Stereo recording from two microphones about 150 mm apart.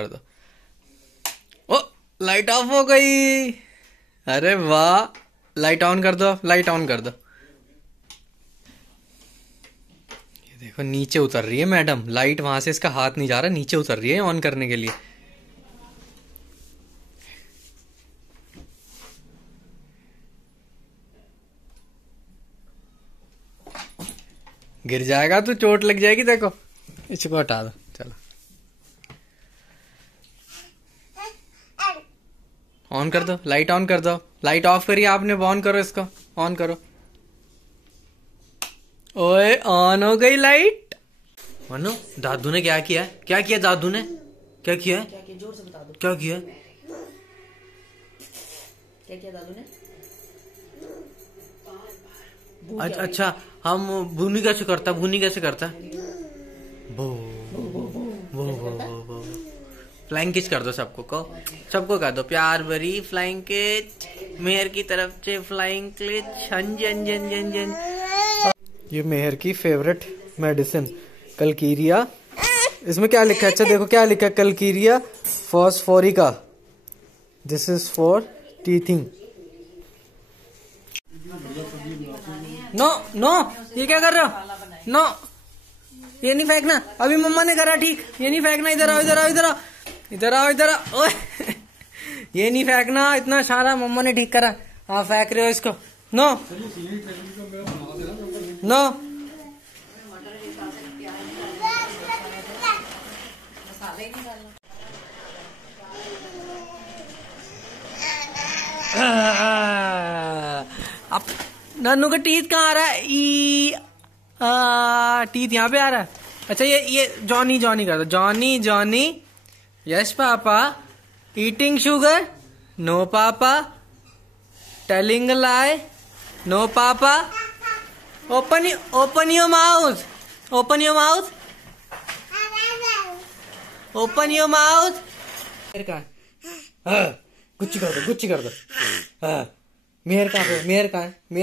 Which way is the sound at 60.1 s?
5° left (ahead or behind).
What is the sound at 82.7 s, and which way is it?
A man's voice, 10° left (ahead or behind).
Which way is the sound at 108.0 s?
25° left (ahead or behind).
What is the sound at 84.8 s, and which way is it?
Speech, 25° left (ahead or behind).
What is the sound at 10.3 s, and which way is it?
Speech, centre (ahead or behind).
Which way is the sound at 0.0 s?
Centre (ahead or behind).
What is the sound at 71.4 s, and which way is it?
A man's voice, centre (ahead or behind).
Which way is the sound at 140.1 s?
Centre (ahead or behind).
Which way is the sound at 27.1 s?
45° left (ahead or behind).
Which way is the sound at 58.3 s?
10° left (ahead or behind).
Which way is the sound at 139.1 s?
5° right (ahead or behind).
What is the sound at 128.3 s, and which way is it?
Speech, centre (ahead or behind).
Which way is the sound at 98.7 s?
Centre (ahead or behind).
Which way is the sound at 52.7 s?
5° left (ahead or behind).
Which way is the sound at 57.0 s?
10° left (ahead or behind).